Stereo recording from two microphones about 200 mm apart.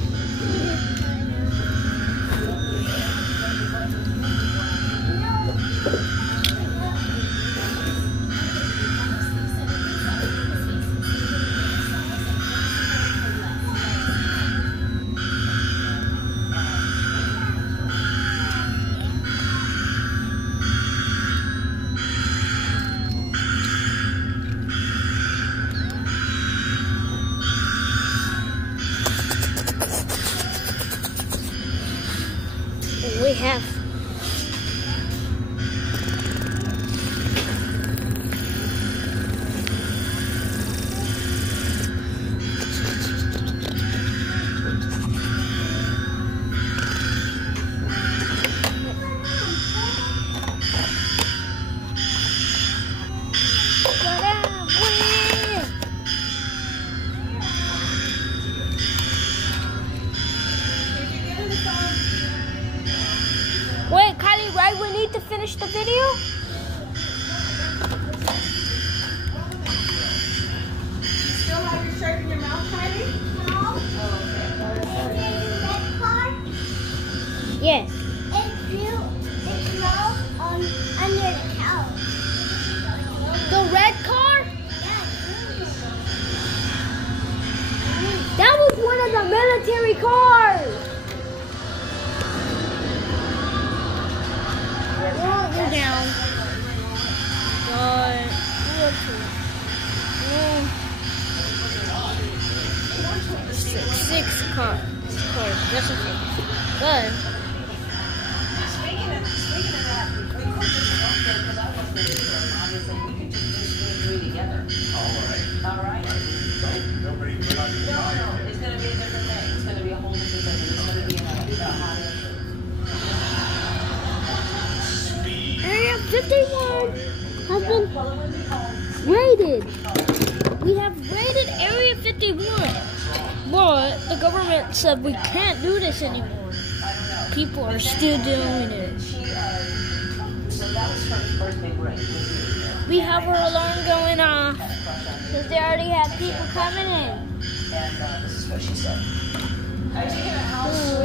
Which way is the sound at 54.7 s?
40° right (ahead or behind).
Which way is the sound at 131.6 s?
25° right (ahead or behind).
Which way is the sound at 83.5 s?
40° right (ahead or behind).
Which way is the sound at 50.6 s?
30° right (ahead or behind).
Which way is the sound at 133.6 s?
30° right (ahead or behind).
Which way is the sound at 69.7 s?
20° right (ahead or behind).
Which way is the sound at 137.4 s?
25° right (ahead or behind).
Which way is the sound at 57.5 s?
25° right (ahead or behind).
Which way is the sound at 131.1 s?
15° right (ahead or behind).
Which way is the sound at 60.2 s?
35° right (ahead or behind).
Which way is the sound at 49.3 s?
25° right (ahead or behind).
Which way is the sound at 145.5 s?
5° left (ahead or behind).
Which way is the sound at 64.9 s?
5° right (ahead or behind).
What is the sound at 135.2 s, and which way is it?
Speech, 15° right (ahead or behind).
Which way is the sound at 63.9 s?
30° right (ahead or behind).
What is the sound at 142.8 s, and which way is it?
Speech, 30° right (ahead or behind).